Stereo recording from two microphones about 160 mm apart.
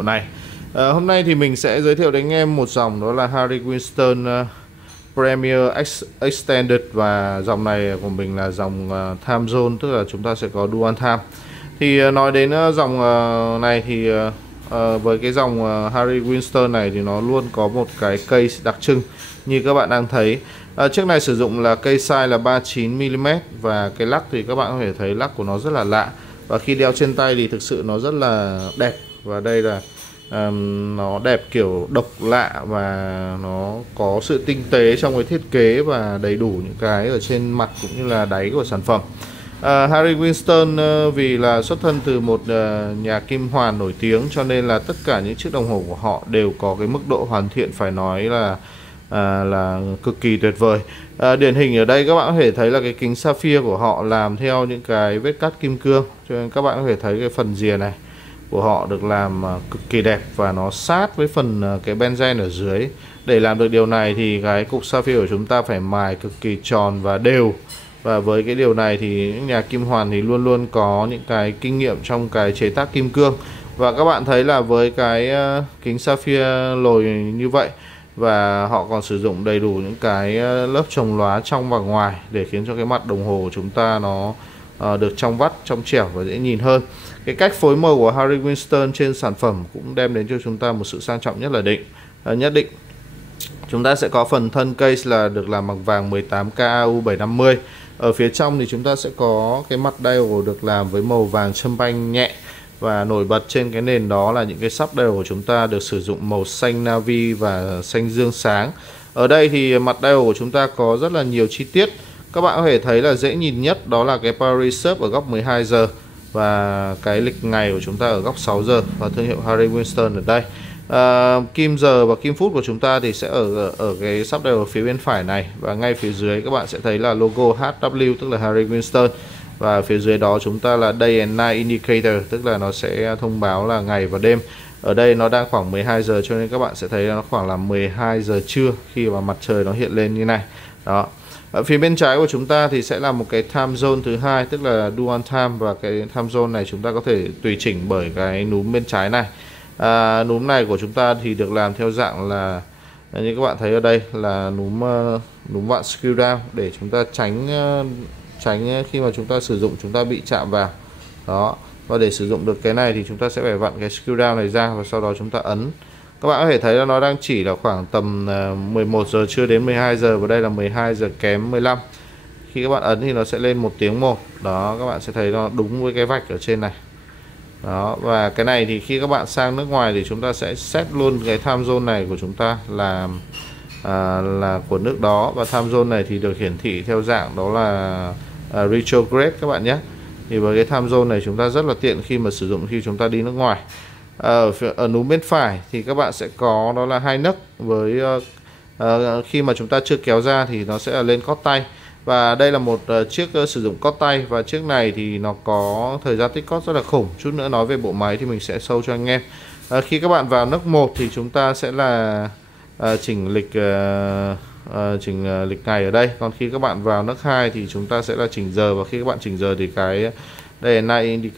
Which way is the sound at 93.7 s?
Centre (ahead or behind).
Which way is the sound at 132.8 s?
Centre (ahead or behind).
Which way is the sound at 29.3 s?
5° right (ahead or behind).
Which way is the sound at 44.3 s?
Centre (ahead or behind).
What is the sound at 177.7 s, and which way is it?
Speech, 5° right (ahead or behind).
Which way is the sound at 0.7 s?
40° right (ahead or behind).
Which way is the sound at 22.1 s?
5° right (ahead or behind).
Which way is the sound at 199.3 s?
Centre (ahead or behind).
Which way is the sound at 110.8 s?
Centre (ahead or behind).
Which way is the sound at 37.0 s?
25° right (ahead or behind).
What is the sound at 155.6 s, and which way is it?
Speech, 25° right (ahead or behind).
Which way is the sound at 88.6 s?
Centre (ahead or behind).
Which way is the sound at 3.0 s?
15° right (ahead or behind).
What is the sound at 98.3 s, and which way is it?
Speech, 25° right (ahead or behind).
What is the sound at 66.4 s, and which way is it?
Speech, centre (ahead or behind).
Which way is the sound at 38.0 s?
10° right (ahead or behind).